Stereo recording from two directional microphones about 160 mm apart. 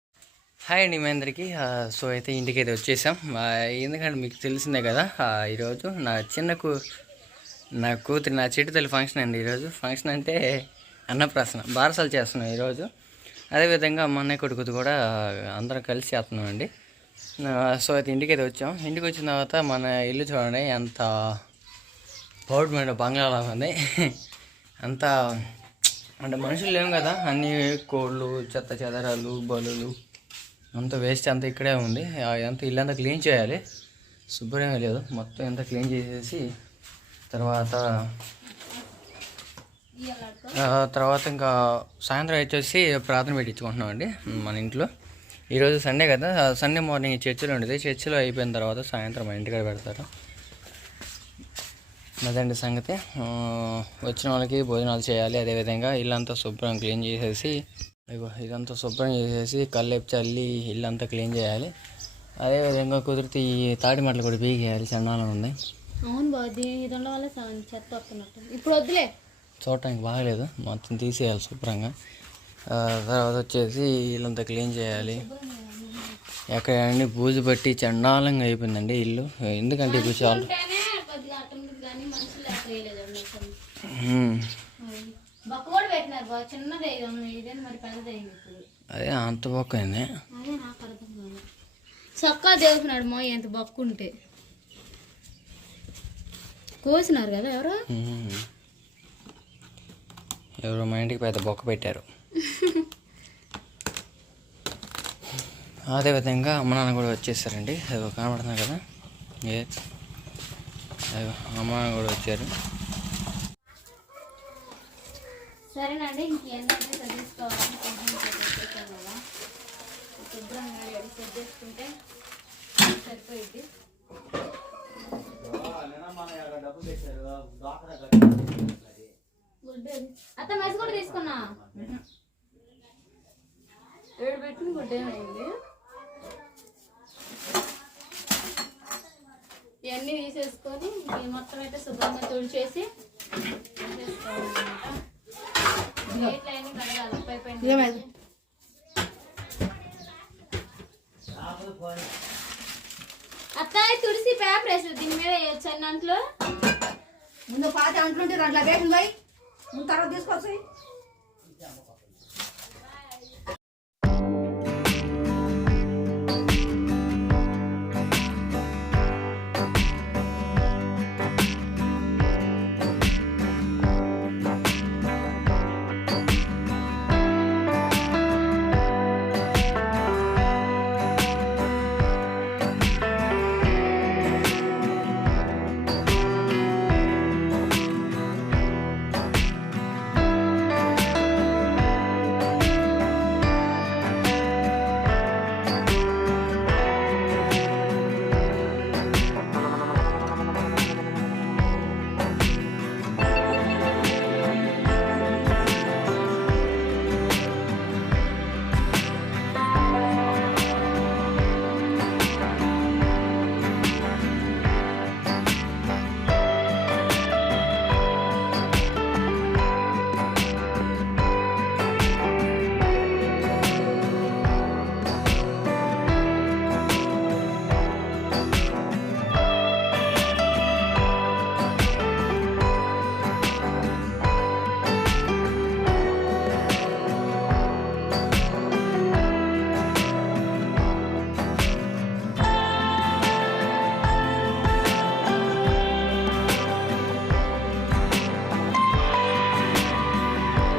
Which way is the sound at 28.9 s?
Centre (ahead or behind).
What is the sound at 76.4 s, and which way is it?
Speech, 25° left (ahead or behind).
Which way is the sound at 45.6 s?
15° left (ahead or behind).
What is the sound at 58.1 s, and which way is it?
Speech, 15° right (ahead or behind).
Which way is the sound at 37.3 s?
15° right (ahead or behind).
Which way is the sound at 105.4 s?
30° left (ahead or behind).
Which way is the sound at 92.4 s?
70° left (ahead or behind).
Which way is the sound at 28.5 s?
15° right (ahead or behind).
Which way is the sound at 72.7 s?
20° left (ahead or behind).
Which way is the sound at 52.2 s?
20° left (ahead or behind).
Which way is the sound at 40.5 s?
5° left (ahead or behind).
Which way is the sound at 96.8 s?
65° left (ahead or behind).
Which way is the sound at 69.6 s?
55° left (ahead or behind).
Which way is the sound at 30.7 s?
10° right (ahead or behind).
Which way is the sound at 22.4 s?
5° right (ahead or behind).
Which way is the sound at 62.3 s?
40° left (ahead or behind).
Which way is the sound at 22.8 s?
Centre (ahead or behind).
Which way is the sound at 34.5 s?
25° right (ahead or behind).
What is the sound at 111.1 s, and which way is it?
Speech, centre (ahead or behind).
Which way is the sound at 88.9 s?
20° left (ahead or behind).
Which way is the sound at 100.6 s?
5° left (ahead or behind).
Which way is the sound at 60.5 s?
Centre (ahead or behind).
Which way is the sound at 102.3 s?
55° left (ahead or behind).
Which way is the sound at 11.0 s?
Centre (ahead or behind).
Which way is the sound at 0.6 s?
5° left (ahead or behind).